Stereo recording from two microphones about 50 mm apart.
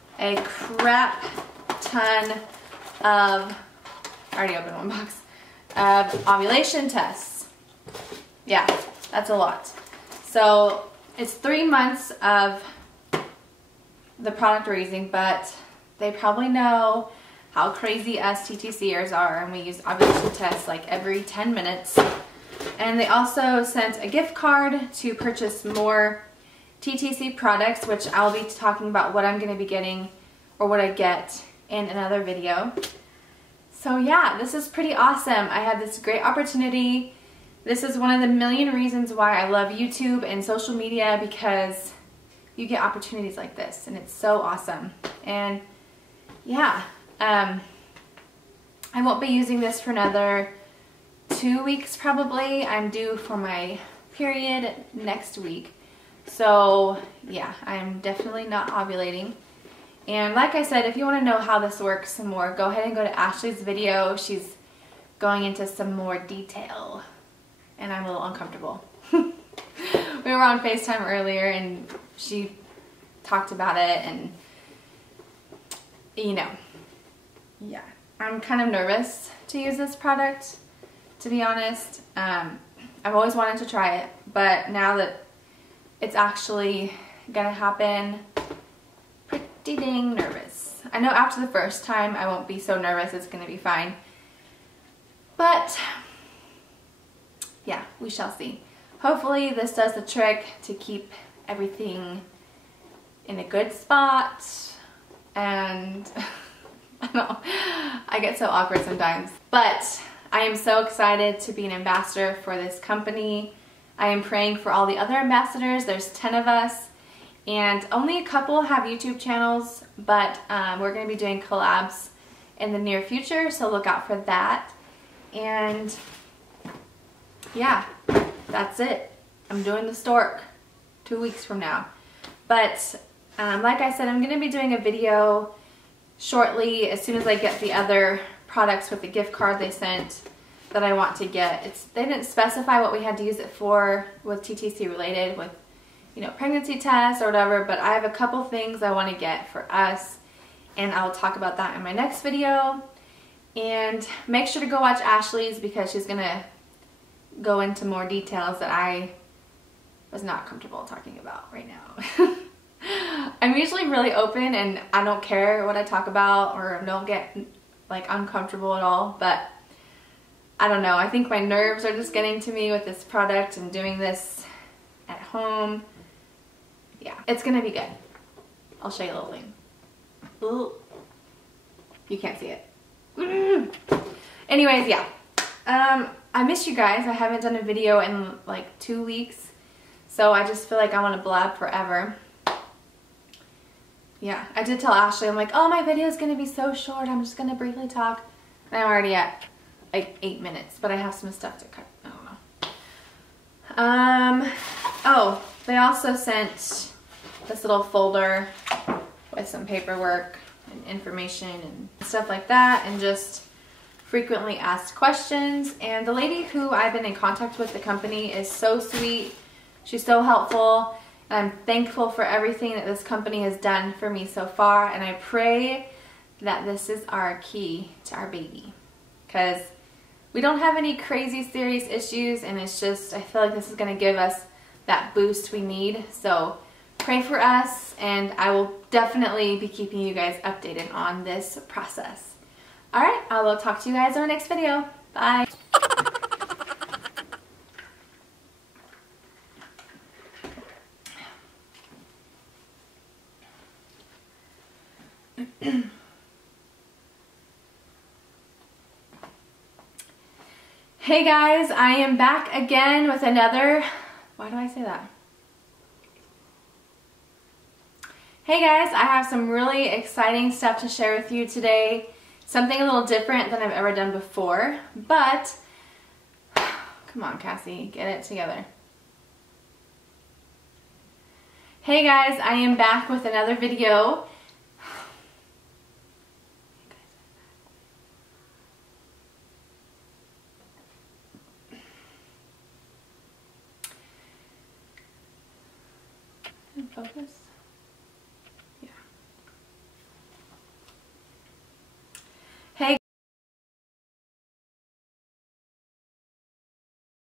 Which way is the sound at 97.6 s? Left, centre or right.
Centre.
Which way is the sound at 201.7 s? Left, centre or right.
Centre.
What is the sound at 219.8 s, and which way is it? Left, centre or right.
A woman's voice, centre.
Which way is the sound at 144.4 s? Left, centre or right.
Centre.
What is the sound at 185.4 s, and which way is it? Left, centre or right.
Speech, centre.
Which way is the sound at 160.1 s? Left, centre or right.
Centre.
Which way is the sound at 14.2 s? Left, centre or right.
Centre.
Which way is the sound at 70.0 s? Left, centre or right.
Centre.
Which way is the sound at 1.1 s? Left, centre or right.
Centre.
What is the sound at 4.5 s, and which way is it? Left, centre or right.
Speech, centre.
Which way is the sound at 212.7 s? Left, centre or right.
Centre.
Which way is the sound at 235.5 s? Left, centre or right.
Centre.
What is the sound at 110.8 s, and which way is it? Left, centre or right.
A woman's voice, centre.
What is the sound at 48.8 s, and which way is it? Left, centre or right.
A woman's voice, centre.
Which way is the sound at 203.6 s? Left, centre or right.
Centre.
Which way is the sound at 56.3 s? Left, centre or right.
Centre.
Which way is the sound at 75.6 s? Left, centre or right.
Centre.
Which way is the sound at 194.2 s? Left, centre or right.
Centre.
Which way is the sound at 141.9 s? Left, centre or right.
Centre.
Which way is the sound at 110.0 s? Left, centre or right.
Centre.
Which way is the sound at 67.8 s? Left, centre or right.
Centre.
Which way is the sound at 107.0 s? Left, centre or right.
Centre.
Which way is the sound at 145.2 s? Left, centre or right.
Centre.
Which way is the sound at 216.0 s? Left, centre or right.
Centre.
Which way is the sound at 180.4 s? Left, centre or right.
Centre.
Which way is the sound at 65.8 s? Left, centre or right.
Centre.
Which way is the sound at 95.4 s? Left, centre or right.
Centre.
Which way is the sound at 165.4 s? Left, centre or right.
Centre.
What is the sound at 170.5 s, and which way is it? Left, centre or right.
A woman's voice, centre.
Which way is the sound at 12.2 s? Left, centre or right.
Centre.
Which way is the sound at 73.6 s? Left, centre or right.
Centre.